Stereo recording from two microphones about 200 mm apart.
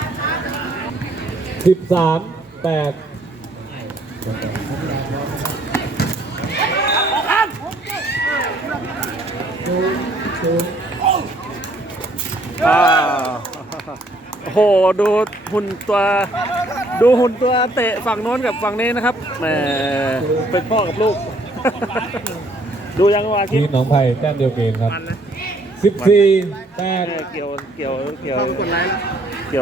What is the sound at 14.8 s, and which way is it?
Speech, 5° left (ahead or behind).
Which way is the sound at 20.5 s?
25° left (ahead or behind).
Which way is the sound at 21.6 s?
10° left (ahead or behind).